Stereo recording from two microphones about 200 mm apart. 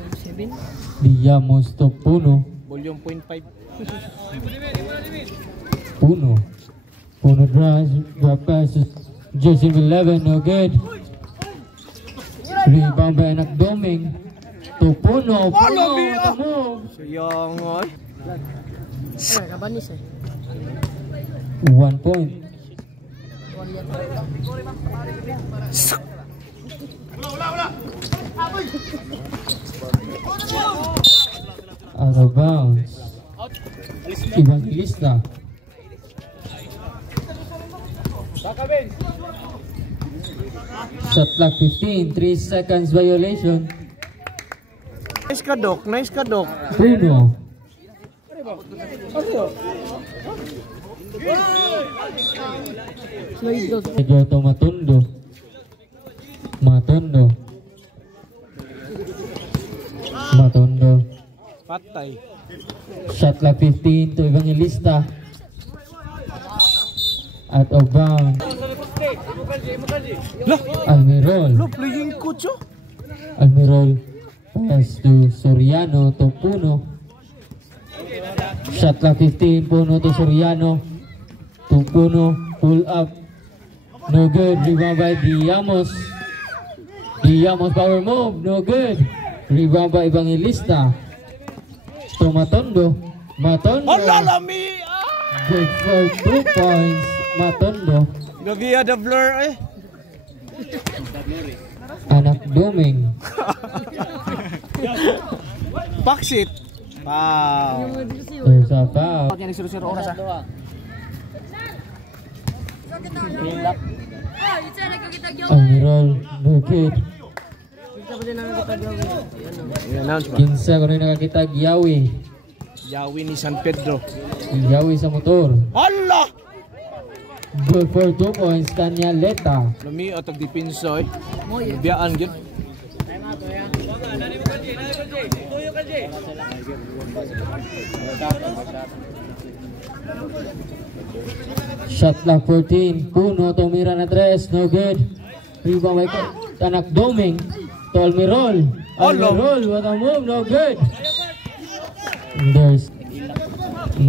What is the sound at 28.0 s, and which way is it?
Speech, 10° left (ahead or behind).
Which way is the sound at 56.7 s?
60° right (ahead or behind).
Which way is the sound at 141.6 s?
45° right (ahead or behind).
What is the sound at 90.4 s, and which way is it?
A man's voice, 60° right (ahead or behind).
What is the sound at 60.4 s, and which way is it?
Music, 40° right (ahead or behind).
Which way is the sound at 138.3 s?
15° left (ahead or behind).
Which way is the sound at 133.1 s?
60° right (ahead or behind).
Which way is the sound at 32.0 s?
35° right (ahead or behind).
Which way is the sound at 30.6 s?
20° left (ahead or behind).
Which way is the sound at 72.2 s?
25° left (ahead or behind).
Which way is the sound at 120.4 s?
60° right (ahead or behind).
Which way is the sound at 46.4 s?
60° right (ahead or behind).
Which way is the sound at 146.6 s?
40° right (ahead or behind).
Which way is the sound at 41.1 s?
50° right (ahead or behind).